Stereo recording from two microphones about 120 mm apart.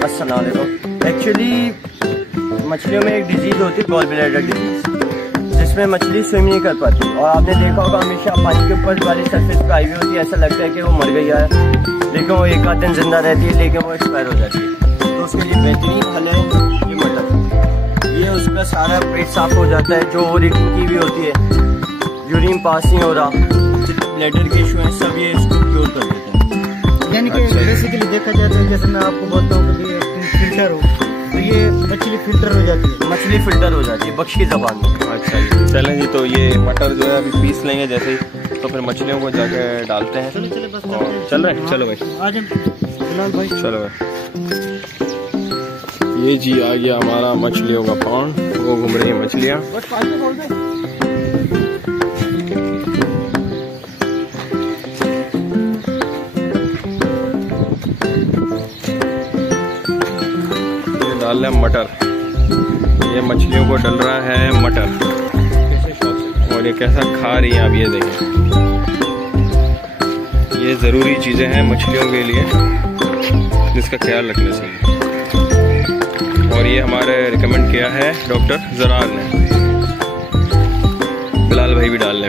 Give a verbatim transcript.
अस्सलाम वालेकुम। एक्चुअली मछलियों में एक डिजीज़ होती है गॉल ब्लैडर डिजीज़, जिसमें मछली स्विम नहीं कर पाती। और आपने देखा होगा हमेशा पानी के ऊपर वाली सरफेस पर आई हुई होती है, ऐसा लगता है कि वो मर गई है, लेकिन वो एक आध दिन जिंदा रहती है, लेकिन वो एक्सपायर हो जाती है। तो उसके लिए बेहतरीन हल है ये मटर। ये उसका सारा पेट साफ हो जाता है, जो ओवर ईटिंग की भी होती है, यूरिन पास नहीं हो रहा, ब्लैडर के इशू हैं, सब ये इसको क्योर कर देते हैं। यानी कि बेसिकली देखा जाता है, जैसे मैं आपको बोलता हूँ कि फिल्टर हो, तो ये मछली फिल्टर हो जाती है, मछली फिल्टर हो जाती है बख्श की ज़बान में। अच्छा जी, चलें जी, तो ये मटर जो है अभी पीस लेंगे जैसे ही, तो फिर मछलियों को जाके डालते हैं। चलो चलो बस और चल रहे हैं। चलो भाई आज फिलहाल भाई चलो भाई। ये जी आ गया हमारा मछलियों का पाउंड, वो घूम रही है मछलियाँ। डाल रहे हैं मटर, ये मछलियों को डल रहा है मटर, और ये कैसा खा रही हैं आप ये देखें। ये ज़रूरी चीज़ें हैं मछलियों के लिए, जिसका ख्याल रखना चाहिए। और ये हमारे रिकमेंड किया है डॉक्टर ज़रार ने। बिलाल भाई भी डाल लें।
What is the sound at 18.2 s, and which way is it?
Music, 40° right (ahead or behind).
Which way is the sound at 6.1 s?
15° left (ahead or behind).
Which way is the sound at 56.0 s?
Centre (ahead or behind).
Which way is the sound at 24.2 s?
55° right (ahead or behind).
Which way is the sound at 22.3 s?
15° left (ahead or behind).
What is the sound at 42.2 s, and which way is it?
Music, 55° left (ahead or behind).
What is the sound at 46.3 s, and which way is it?
Music, 70° left (ahead or behind).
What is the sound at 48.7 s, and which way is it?
Speech, 25° left (ahead or behind).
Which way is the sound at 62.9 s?
Centre (ahead or behind).